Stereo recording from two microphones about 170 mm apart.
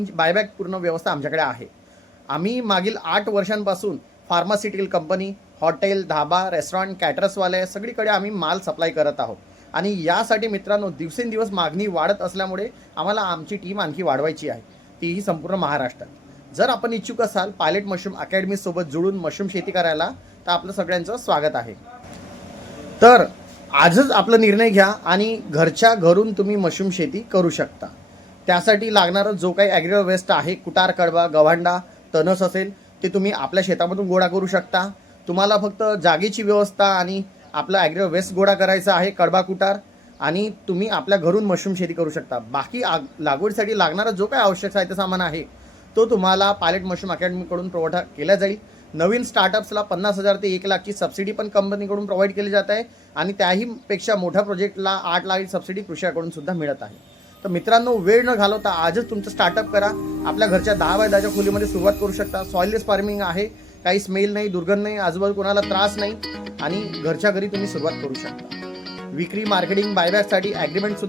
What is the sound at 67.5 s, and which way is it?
Speech, centre (ahead or behind).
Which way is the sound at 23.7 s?
20° right (ahead or behind).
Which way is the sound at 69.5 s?
25° right (ahead or behind).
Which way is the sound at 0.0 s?
20° right (ahead or behind).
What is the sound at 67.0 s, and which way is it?
Speech, 20° right (ahead or behind).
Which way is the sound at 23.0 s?
20° right (ahead or behind).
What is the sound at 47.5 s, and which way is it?
Speech, 20° right (ahead or behind).